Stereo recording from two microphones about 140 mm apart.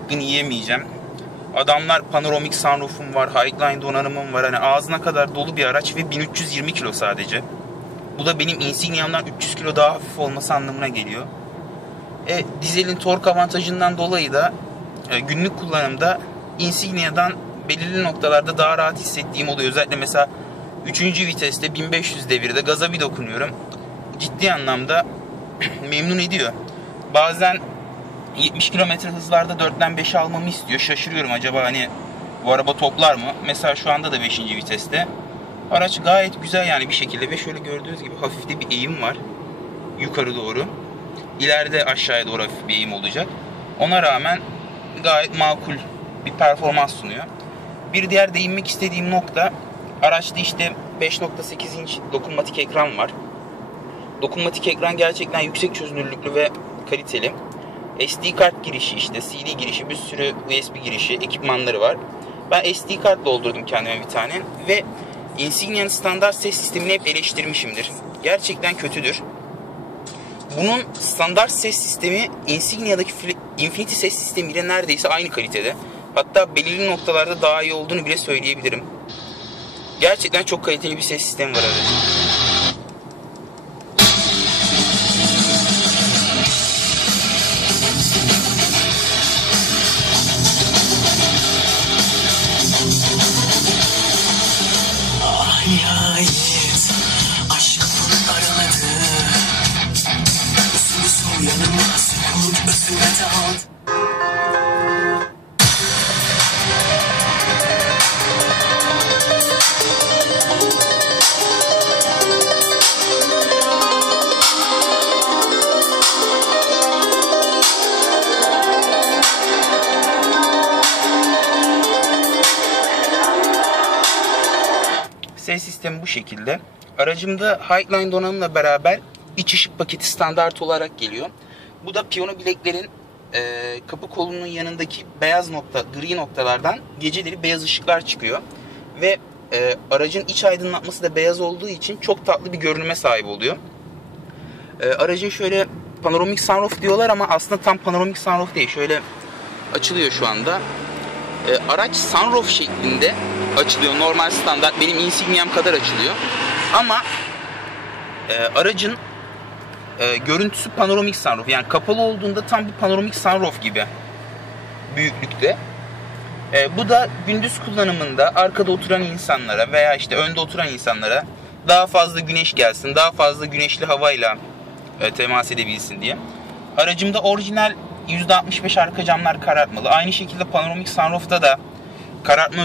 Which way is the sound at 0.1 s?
5° right (ahead or behind).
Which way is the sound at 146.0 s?
15° left (ahead or behind).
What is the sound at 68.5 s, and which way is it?
Speech, 10° right (ahead or behind).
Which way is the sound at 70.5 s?
15° right (ahead or behind).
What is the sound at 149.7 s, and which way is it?
Speech, 30° right (ahead or behind).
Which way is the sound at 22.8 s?
5° right (ahead or behind).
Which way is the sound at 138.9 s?
20° right (ahead or behind).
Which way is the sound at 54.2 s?
5° left (ahead or behind).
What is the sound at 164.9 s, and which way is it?
Speech, 15° left (ahead or behind).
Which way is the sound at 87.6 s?
30° right (ahead or behind).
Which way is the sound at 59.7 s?
60° left (ahead or behind).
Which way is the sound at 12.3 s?
5° right (ahead or behind).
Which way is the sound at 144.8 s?
Centre (ahead or behind).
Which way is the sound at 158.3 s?
15° right (ahead or behind).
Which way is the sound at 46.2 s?
5° left (ahead or behind).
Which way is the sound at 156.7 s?
20° right (ahead or behind).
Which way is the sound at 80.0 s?
10° right (ahead or behind).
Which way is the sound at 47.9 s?
5° left (ahead or behind).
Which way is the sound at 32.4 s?
Centre (ahead or behind).